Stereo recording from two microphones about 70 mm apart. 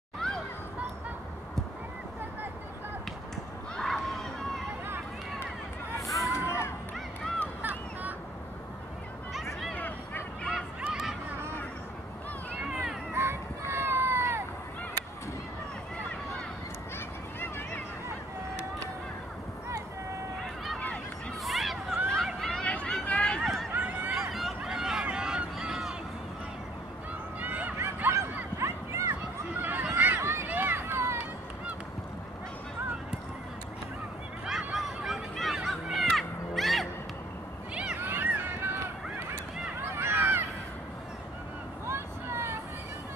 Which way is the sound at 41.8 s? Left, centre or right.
Right.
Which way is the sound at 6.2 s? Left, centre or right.
Left.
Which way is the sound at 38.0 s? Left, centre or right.
Right.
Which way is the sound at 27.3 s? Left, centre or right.
Right.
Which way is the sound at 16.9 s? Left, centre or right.
Left.